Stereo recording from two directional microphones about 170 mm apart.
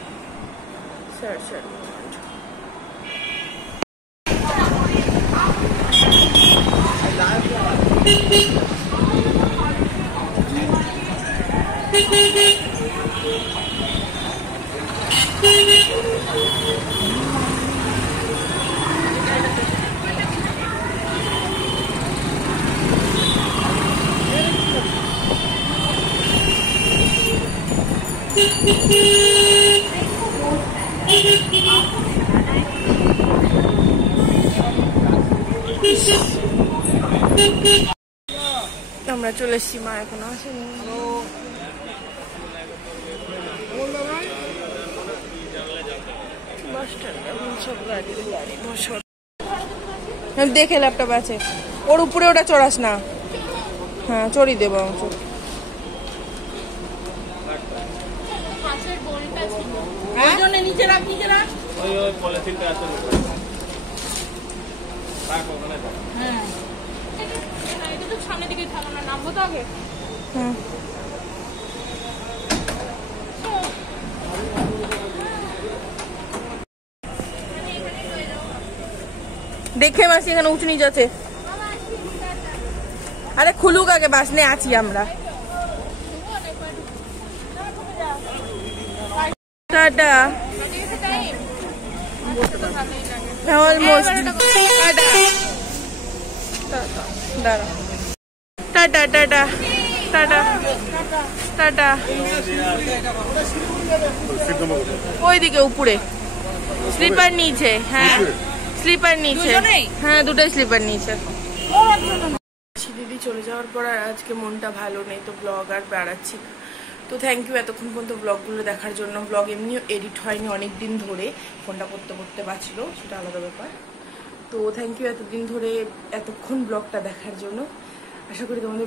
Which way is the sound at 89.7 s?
5° left (ahead or behind).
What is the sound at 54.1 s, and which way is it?
A woman's voice, 15° left (ahead or behind).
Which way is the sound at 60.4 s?
70° left (ahead or behind).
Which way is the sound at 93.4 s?
20° right (ahead or behind).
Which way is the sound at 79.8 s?
20° left (ahead or behind).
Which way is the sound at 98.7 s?
Centre (ahead or behind).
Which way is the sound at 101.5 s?
5° right (ahead or behind).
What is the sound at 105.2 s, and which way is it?
Speech, 5° right (ahead or behind).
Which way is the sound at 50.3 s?
20° left (ahead or behind).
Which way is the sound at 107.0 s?
Centre (ahead or behind).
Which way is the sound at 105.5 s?
5° left (ahead or behind).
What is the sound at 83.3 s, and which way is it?
A woman's voice, 20° left (ahead or behind).